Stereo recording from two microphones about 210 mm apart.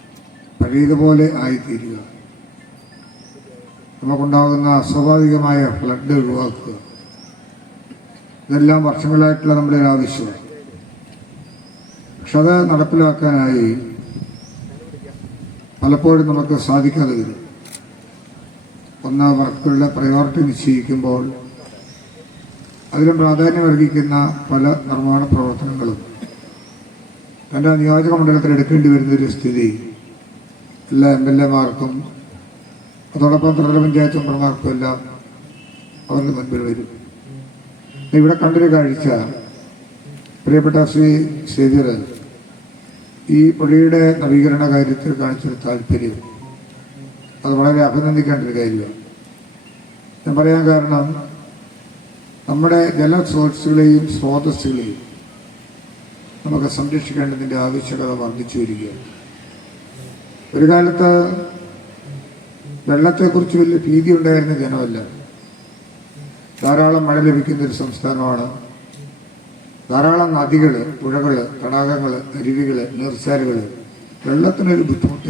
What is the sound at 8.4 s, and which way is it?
A man's voice, 45° left (ahead or behind).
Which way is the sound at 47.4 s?
45° left (ahead or behind).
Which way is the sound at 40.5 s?
40° left (ahead or behind).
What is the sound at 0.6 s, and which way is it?
A man's voice, 45° left (ahead or behind).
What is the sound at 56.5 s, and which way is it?
A man's voice, 45° left (ahead or behind).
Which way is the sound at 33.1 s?
45° left (ahead or behind).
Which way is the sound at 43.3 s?
45° left (ahead or behind).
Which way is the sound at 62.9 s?
45° left (ahead or behind).